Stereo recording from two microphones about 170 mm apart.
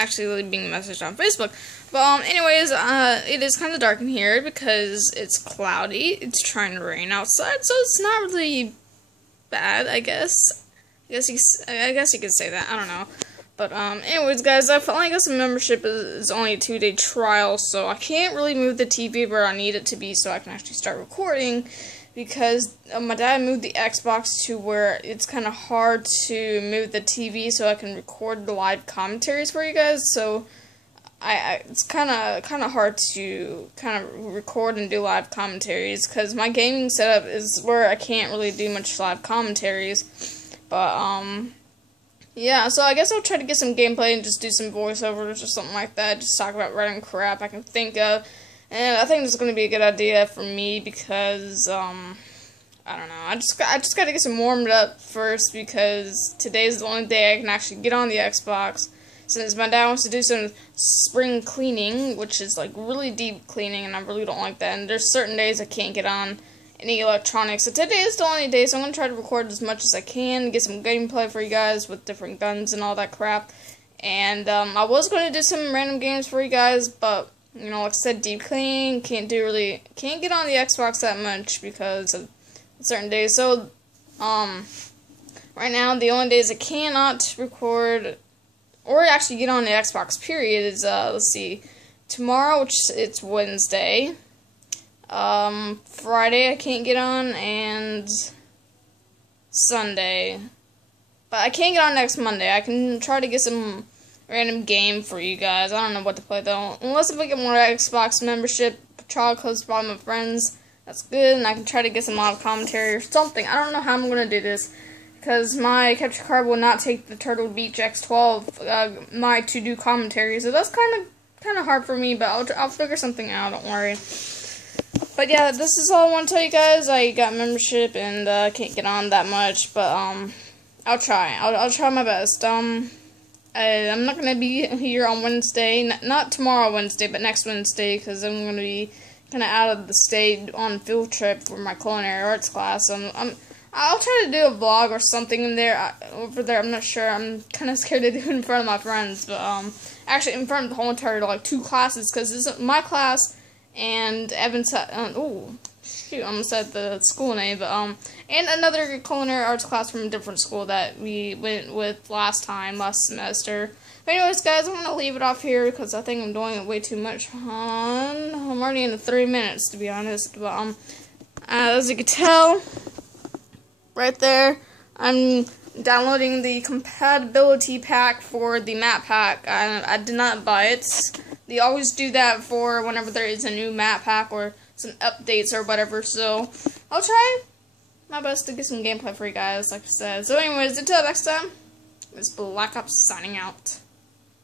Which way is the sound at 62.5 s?
Centre (ahead or behind).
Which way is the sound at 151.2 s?
5° left (ahead or behind).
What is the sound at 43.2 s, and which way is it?
A woman's voice, centre (ahead or behind).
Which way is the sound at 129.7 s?
5° left (ahead or behind).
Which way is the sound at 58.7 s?
40° left (ahead or behind).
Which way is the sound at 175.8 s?
15° right (ahead or behind).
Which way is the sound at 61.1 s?
Centre (ahead or behind).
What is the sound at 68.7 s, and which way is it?
A woman's voice, centre (ahead or behind).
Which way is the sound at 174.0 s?
5° right (ahead or behind).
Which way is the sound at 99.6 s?
Centre (ahead or behind).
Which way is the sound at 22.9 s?
Centre (ahead or behind).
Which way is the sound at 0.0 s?
Centre (ahead or behind).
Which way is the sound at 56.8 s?
Centre (ahead or behind).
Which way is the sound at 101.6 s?
Centre (ahead or behind).